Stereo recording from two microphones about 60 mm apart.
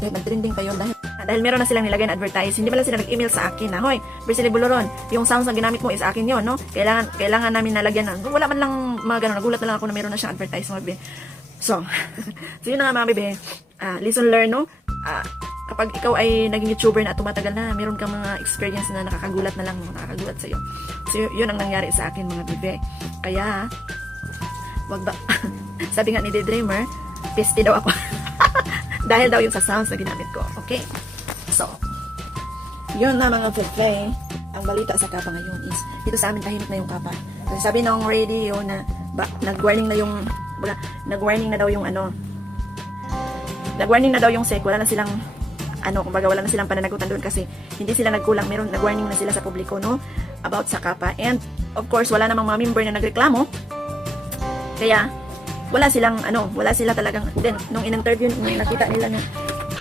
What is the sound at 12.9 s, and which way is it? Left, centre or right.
Speech, right.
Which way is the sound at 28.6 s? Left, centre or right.
Centre.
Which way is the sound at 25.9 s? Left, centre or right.
Centre.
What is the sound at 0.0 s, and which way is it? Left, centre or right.
Speech, right.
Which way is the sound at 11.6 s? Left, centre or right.
Right.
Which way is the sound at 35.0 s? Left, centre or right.
Centre.